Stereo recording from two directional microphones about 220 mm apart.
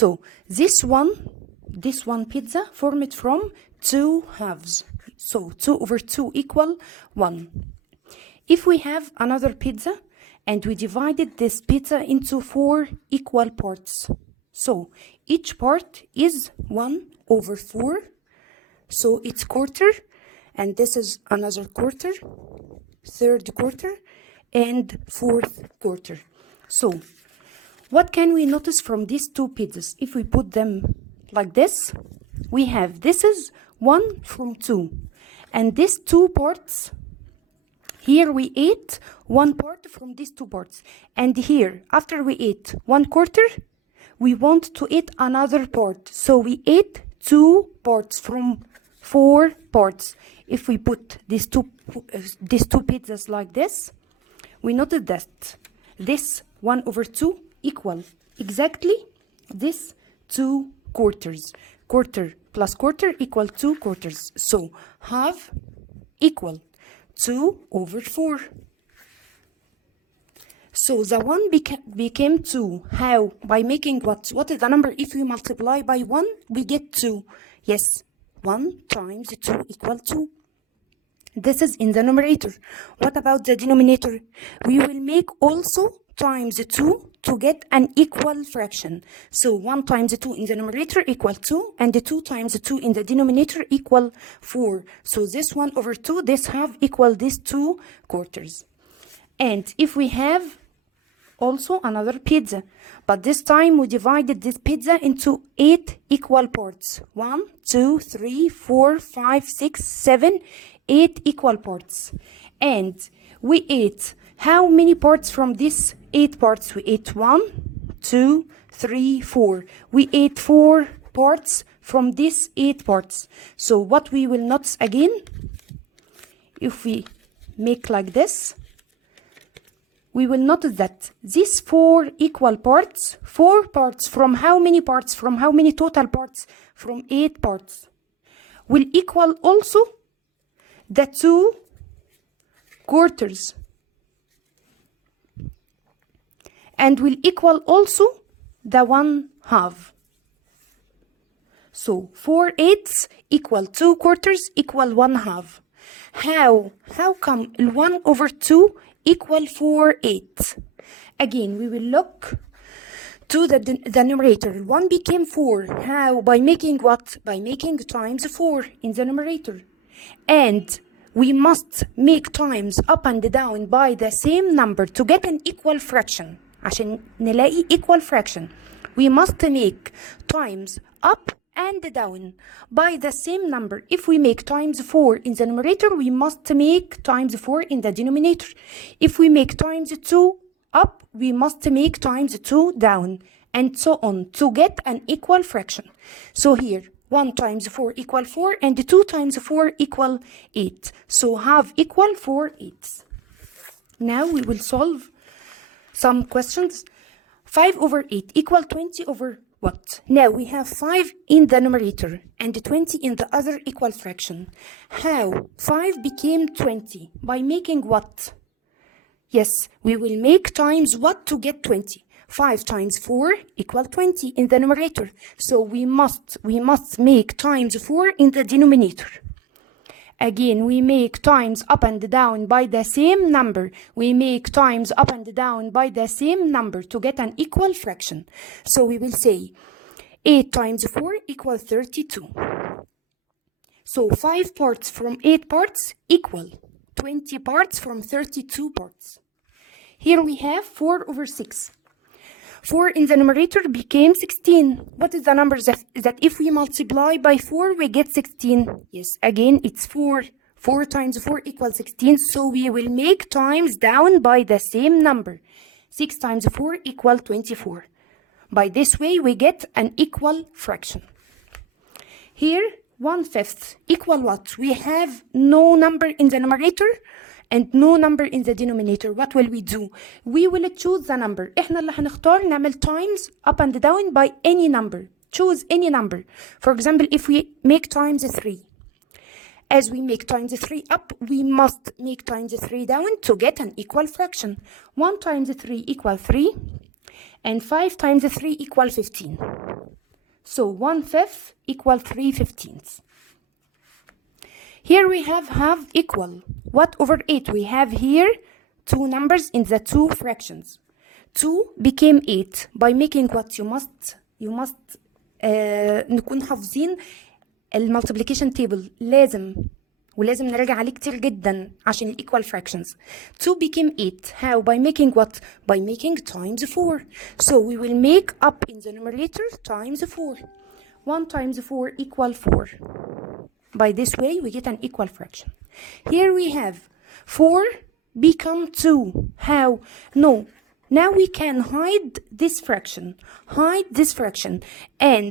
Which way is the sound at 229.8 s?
35° right (ahead or behind).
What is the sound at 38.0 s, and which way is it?
A woman's voice, 30° right (ahead or behind).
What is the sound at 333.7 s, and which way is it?
A woman's voice, 40° right (ahead or behind).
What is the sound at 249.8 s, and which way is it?
Speech, 35° right (ahead or behind).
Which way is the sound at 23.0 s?
40° right (ahead or behind).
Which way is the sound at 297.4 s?
20° right (ahead or behind).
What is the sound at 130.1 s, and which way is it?
A woman's voice, 25° right (ahead or behind).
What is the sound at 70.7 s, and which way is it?
A woman's voice, 40° right (ahead or behind).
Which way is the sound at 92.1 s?
40° right (ahead or behind).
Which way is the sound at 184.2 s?
35° right (ahead or behind).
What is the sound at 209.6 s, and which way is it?
A woman's voice, 35° right (ahead or behind).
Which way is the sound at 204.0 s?
25° right (ahead or behind).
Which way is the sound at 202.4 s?
15° right (ahead or behind).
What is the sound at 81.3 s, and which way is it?
A woman's voice, 35° right (ahead or behind).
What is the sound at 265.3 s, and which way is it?
A woman's voice, 25° right (ahead or behind).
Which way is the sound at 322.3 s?
40° right (ahead or behind).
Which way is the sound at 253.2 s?
45° right (ahead or behind).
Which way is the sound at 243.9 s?
35° right (ahead or behind).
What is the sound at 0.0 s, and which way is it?
A woman's voice, 35° right (ahead or behind).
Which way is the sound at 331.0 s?
20° right (ahead or behind).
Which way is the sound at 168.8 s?
25° right (ahead or behind).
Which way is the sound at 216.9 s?
25° right (ahead or behind).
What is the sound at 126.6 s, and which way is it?
A woman's voice, 30° right (ahead or behind).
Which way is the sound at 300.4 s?
25° right (ahead or behind).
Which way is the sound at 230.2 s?
30° right (ahead or behind).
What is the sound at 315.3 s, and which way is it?
A woman's voice, 35° right (ahead or behind).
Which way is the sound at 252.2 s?
40° right (ahead or behind).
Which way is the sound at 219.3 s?
40° right (ahead or behind).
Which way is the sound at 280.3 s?
20° right (ahead or behind).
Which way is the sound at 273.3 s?
35° right (ahead or behind).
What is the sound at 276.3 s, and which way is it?
A woman's voice, 45° right (ahead or behind).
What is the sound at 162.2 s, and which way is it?
Speech, 35° right (ahead or behind).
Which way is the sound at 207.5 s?
30° right (ahead or behind).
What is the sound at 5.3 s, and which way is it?
A woman's voice, 35° right (ahead or behind).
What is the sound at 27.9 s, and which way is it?
A woman's voice, 30° right (ahead or behind).